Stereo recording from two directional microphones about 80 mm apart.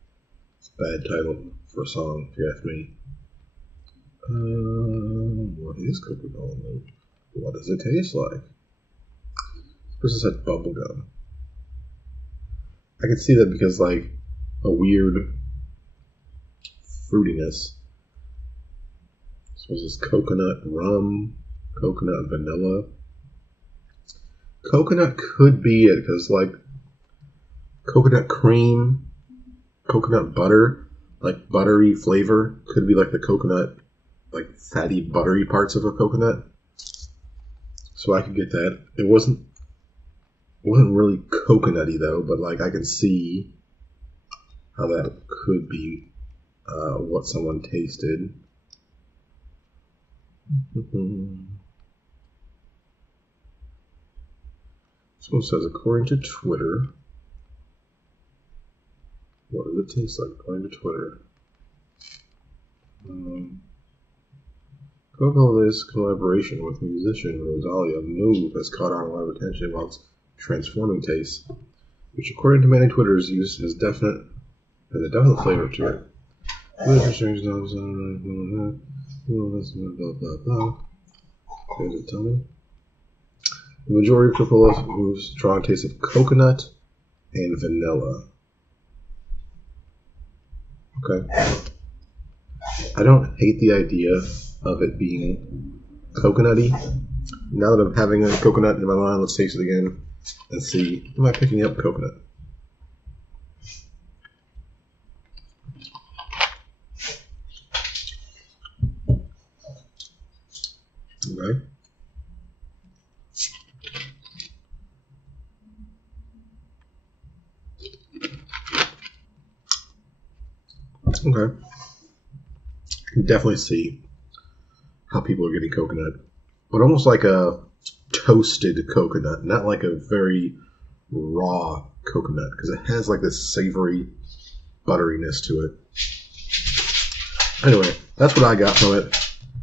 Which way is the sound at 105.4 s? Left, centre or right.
Centre.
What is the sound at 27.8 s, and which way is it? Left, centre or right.
Speech, centre.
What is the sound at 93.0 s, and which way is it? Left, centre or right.
Speech, centre.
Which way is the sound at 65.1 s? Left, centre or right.
Centre.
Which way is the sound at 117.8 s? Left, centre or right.
Centre.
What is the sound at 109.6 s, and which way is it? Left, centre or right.
Clicking, centre.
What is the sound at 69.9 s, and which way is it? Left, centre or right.
Speech, centre.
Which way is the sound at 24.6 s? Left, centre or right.
Centre.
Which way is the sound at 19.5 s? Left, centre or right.
Centre.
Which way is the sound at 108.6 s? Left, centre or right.
Centre.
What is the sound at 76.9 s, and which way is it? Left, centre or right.
Speech, centre.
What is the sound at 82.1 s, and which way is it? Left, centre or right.
Speech, right.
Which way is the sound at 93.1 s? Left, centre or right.
Centre.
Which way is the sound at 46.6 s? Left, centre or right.
Centre.